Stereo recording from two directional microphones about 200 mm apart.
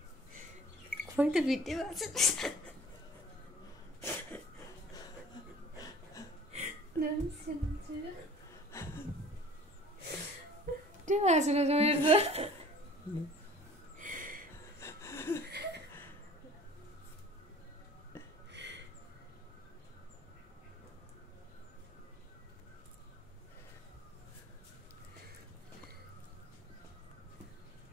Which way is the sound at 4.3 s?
5° left (ahead or behind).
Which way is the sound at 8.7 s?
15° left (ahead or behind).